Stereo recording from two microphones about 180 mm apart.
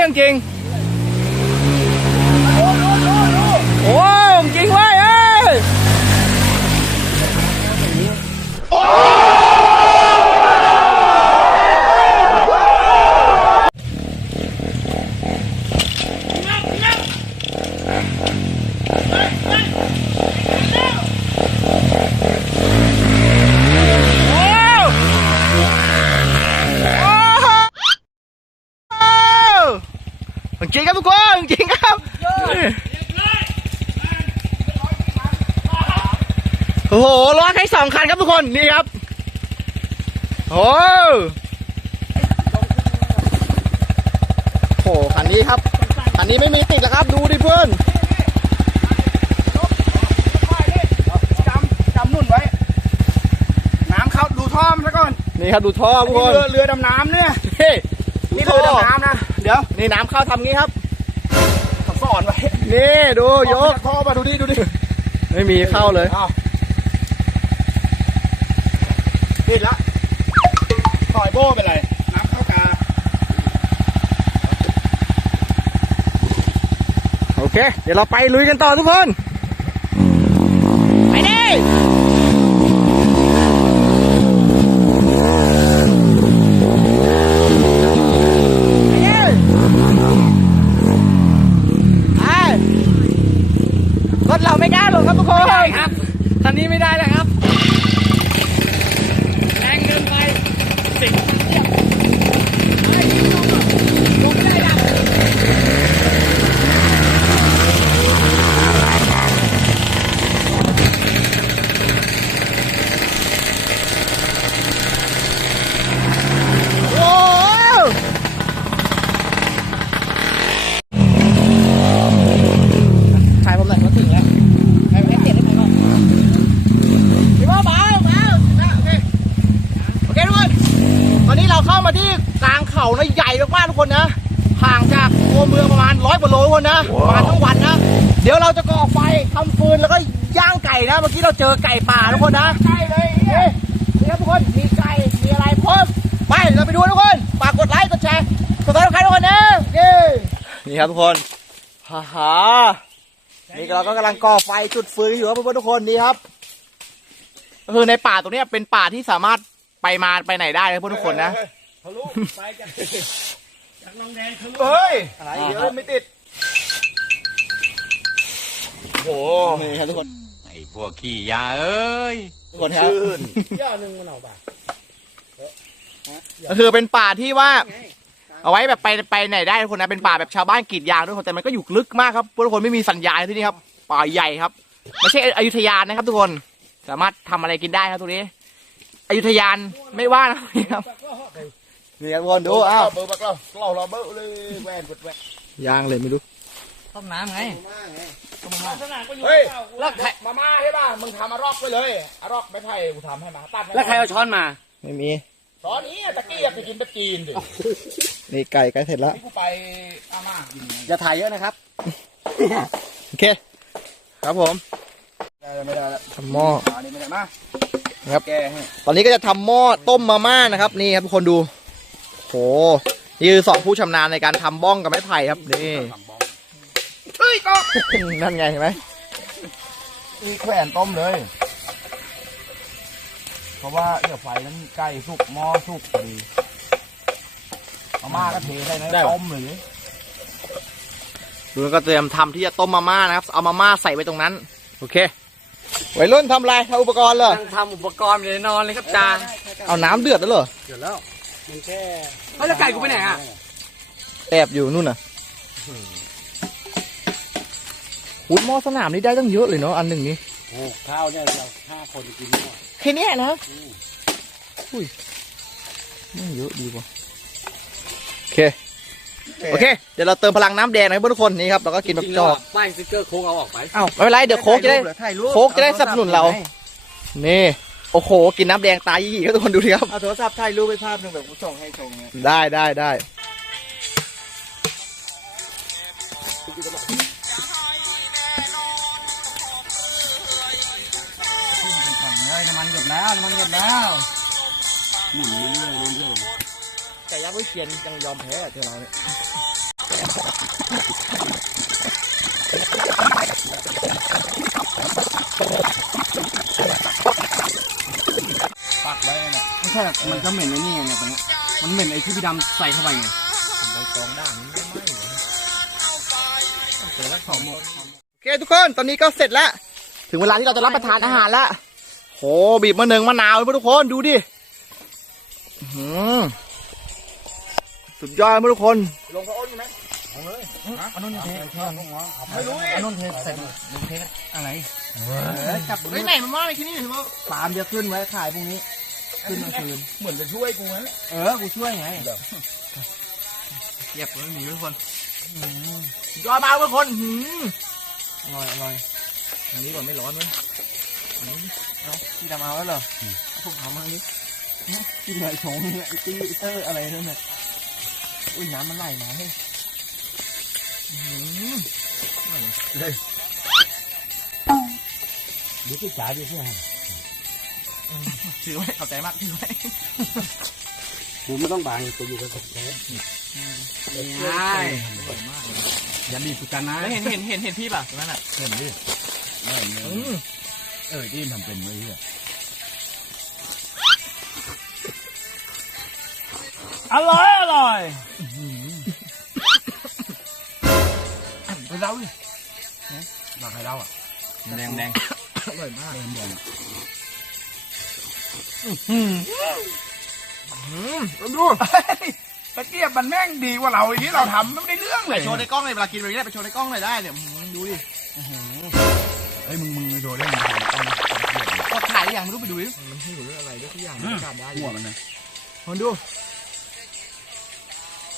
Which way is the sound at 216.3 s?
5° right (ahead or behind).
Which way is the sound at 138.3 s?
Centre (ahead or behind).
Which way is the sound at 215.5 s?
35° right (ahead or behind).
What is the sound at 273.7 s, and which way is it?
Speech, 5° right (ahead or behind).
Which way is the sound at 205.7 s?
35° left (ahead or behind).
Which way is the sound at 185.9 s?
5° right (ahead or behind).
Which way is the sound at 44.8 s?
25° right (ahead or behind).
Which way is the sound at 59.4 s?
5° right (ahead or behind).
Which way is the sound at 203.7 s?
10° right (ahead or behind).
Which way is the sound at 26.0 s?
5° left (ahead or behind).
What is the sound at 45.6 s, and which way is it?
Vehicle, 10° left (ahead or behind).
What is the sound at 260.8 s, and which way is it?
Speech, 35° left (ahead or behind).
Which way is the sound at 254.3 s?
5° right (ahead or behind).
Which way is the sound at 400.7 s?
5° left (ahead or behind).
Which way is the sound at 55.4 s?
10° right (ahead or behind).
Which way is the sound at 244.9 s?
10° right (ahead or behind).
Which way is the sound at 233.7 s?
15° right (ahead or behind).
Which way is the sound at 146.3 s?
Centre (ahead or behind).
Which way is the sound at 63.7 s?
25° left (ahead or behind).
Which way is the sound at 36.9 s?
5° right (ahead or behind).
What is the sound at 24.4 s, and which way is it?
Vehicle, 10° right (ahead or behind).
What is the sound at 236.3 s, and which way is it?
Tick-tock, centre (ahead or behind).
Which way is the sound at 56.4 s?
15° left (ahead or behind).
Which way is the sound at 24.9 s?
15° left (ahead or behind).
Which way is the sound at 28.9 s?
20° right (ahead or behind).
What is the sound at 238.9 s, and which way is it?
Speech, 35° left (ahead or behind).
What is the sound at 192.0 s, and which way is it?
Speech, 20° left (ahead or behind).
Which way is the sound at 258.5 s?
10° right (ahead or behind).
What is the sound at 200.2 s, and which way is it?
Speech, 50° left (ahead or behind).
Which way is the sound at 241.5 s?
5° right (ahead or behind).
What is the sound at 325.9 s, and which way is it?
Speech, 20° right (ahead or behind).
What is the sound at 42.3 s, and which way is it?
Vehicle, 10° left (ahead or behind).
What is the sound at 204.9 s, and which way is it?
Speech, 45° left (ahead or behind).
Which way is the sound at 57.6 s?
5° right (ahead or behind).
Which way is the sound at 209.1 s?
45° left (ahead or behind).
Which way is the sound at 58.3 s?
15° left (ahead or behind).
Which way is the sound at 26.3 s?
10° right (ahead or behind).